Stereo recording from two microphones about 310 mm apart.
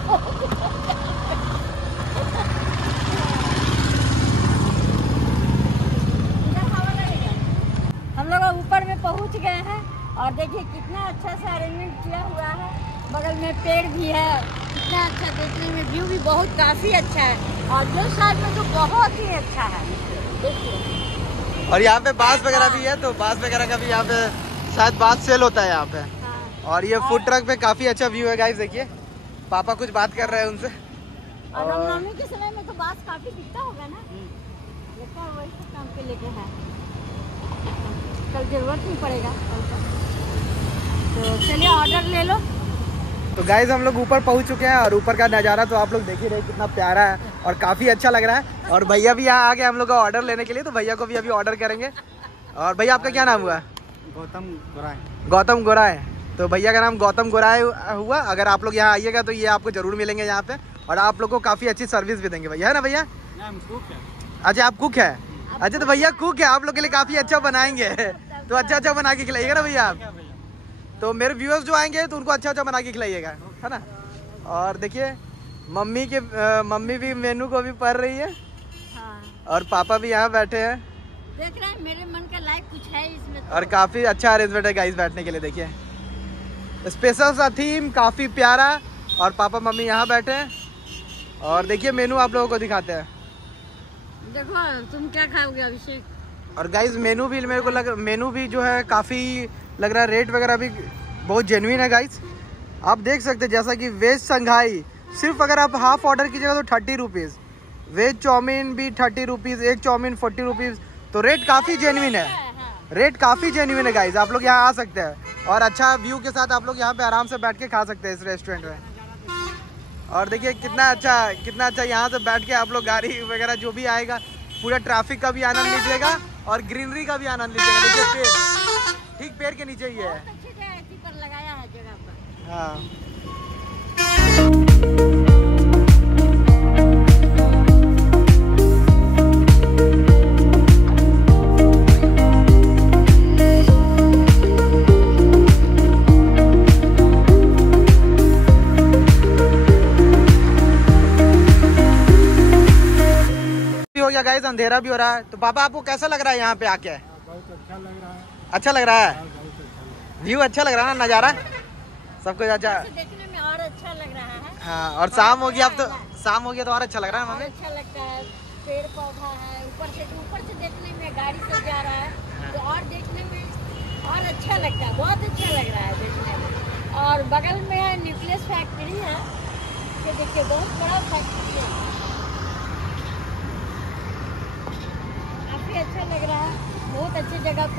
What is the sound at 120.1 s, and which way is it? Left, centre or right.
Speech, centre.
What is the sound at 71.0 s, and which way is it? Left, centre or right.
Speech, centre.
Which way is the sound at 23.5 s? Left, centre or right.
Centre.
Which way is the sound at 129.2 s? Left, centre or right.
Centre.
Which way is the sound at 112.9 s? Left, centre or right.
Centre.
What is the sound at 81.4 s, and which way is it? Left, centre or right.
Speech, right.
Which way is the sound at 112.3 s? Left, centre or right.
Centre.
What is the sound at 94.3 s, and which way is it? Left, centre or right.
Speech, centre.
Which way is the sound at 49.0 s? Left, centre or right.
Centre.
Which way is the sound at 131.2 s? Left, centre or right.
Centre.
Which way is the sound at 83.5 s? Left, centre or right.
Centre.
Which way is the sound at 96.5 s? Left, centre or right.
Centre.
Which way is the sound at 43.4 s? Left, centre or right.
Centre.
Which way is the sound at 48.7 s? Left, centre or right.
Right.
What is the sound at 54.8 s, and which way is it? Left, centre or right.
Speech, centre.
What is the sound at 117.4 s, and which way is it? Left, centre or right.
Speech, centre.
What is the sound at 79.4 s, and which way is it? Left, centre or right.
Speech, centre.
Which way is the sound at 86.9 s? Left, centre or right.
Centre.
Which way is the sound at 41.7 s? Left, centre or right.
Centre.